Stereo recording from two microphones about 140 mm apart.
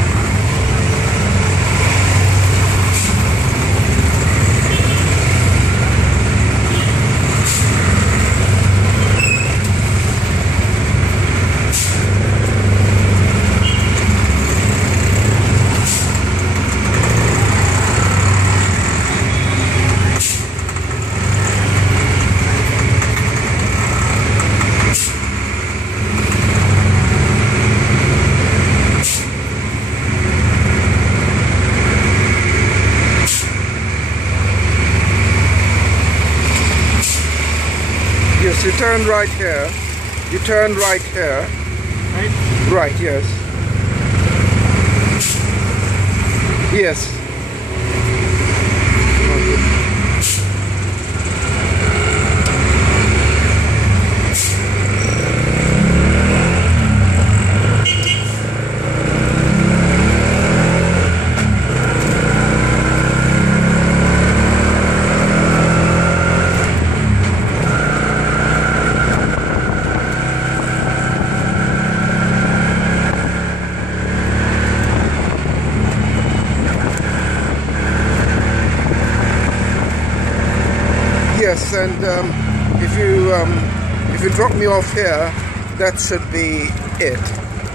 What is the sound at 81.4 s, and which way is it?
Vehicle, 25° left (ahead or behind).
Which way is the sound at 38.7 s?
15° left (ahead or behind).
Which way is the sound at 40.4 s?
5° left (ahead or behind).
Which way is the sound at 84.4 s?
20° left (ahead or behind).